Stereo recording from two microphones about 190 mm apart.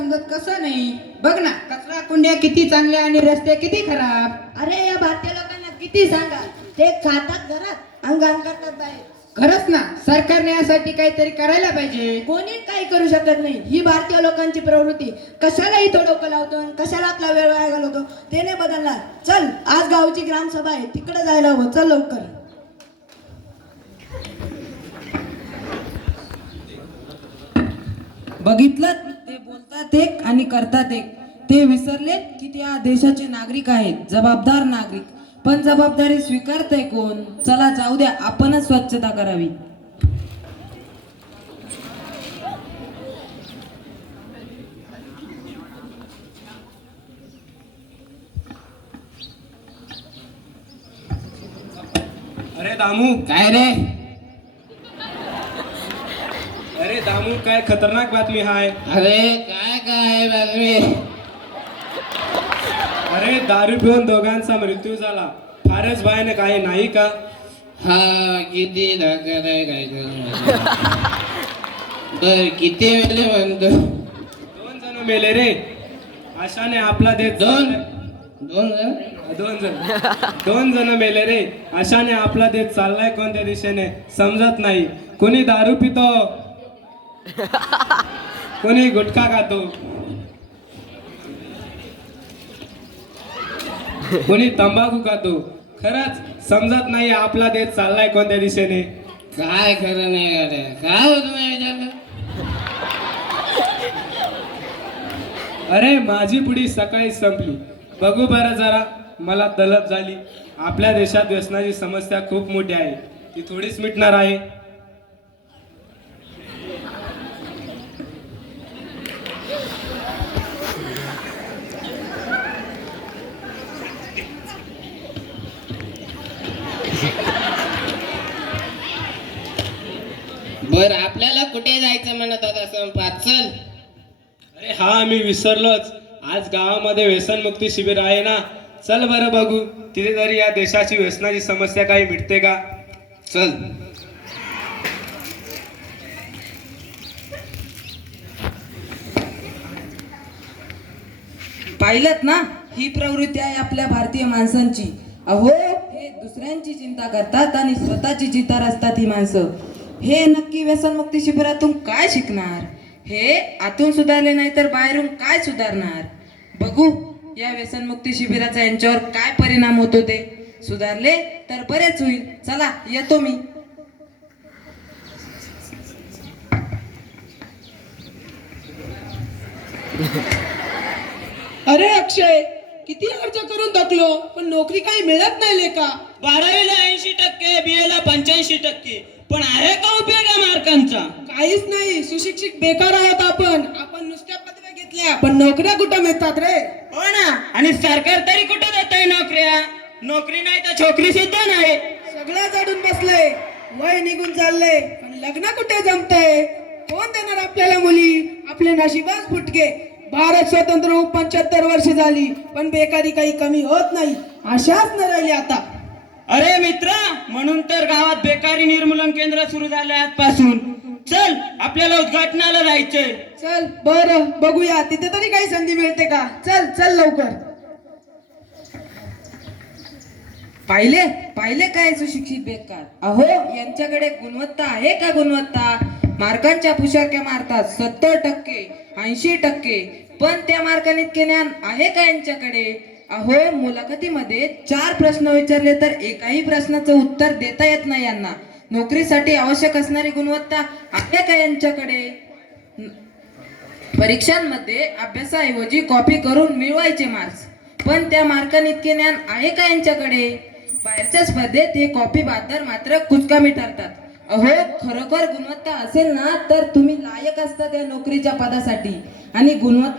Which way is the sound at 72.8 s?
60° right (ahead or behind).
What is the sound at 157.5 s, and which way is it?
A woman's voice, 45° right (ahead or behind).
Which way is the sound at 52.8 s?
60° right (ahead or behind).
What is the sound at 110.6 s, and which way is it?
A man's voice, 60° right (ahead or behind).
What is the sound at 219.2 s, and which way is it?
Speech, 25° right (ahead or behind).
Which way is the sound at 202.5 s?
75° right (ahead or behind).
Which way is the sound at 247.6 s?
60° right (ahead or behind).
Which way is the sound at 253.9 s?
70° right (ahead or behind).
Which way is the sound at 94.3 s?
60° right (ahead or behind).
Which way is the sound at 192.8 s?
75° right (ahead or behind).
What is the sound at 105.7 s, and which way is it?
A man's voice, 60° right (ahead or behind).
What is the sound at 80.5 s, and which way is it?
Speech, 60° right (ahead or behind).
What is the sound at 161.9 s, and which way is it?
A woman's voice, 65° right (ahead or behind).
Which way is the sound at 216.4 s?
60° right (ahead or behind).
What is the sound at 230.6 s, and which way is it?
Speech, 65° right (ahead or behind).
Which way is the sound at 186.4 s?
65° right (ahead or behind).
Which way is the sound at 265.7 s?
45° right (ahead or behind).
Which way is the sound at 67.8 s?
60° right (ahead or behind).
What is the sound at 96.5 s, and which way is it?
A man's voice, 65° right (ahead or behind).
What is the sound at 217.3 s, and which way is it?
Speech, 25° right (ahead or behind).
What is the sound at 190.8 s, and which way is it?
A woman's voice, 70° right (ahead or behind).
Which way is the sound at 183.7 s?
75° right (ahead or behind).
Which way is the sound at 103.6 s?
35° right (ahead or behind).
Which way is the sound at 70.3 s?
25° right (ahead or behind).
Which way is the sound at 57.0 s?
60° right (ahead or behind).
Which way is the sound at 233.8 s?
80° right.